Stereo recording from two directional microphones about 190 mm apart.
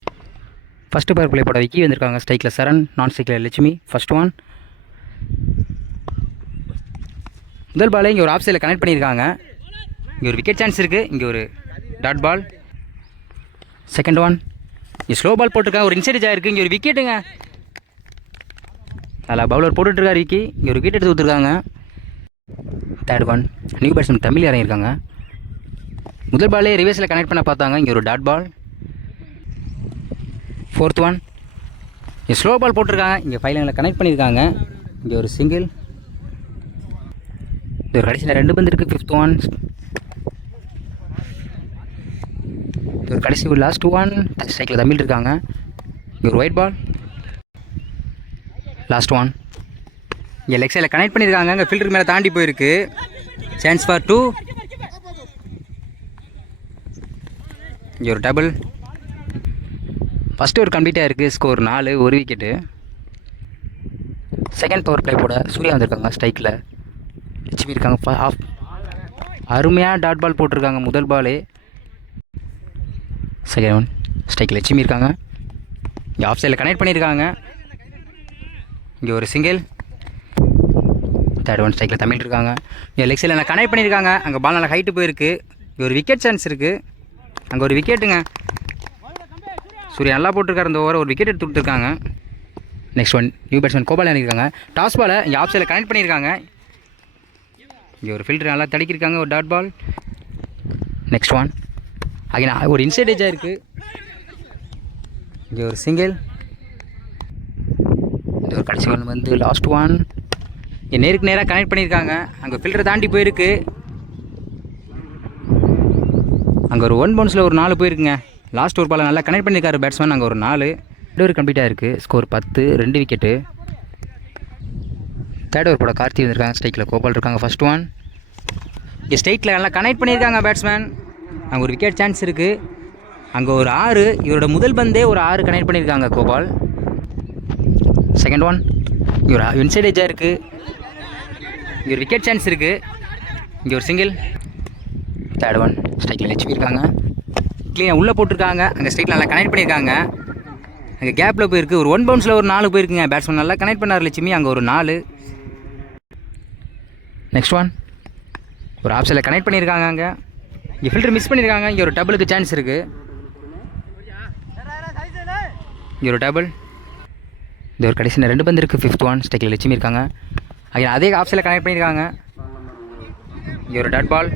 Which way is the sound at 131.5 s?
5° right (ahead or behind).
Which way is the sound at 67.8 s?
35° right (ahead or behind).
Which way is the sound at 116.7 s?
15° right (ahead or behind).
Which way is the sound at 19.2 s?
10° right (ahead or behind).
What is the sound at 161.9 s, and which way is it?
Speech, 25° right (ahead or behind).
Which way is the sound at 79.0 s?
5° right (ahead or behind).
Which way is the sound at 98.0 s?
10° right (ahead or behind).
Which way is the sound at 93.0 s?
55° right (ahead or behind).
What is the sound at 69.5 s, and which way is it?
Speech, 30° right (ahead or behind).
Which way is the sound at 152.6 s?
5° right (ahead or behind).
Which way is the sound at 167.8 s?
35° right (ahead or behind).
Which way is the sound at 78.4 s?
35° left (ahead or behind).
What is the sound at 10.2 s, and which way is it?
Speech, 10° right (ahead or behind).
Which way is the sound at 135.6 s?
55° right (ahead or behind).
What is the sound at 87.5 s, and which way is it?
Speech, 5° left (ahead or behind).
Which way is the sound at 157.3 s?
30° right (ahead or behind).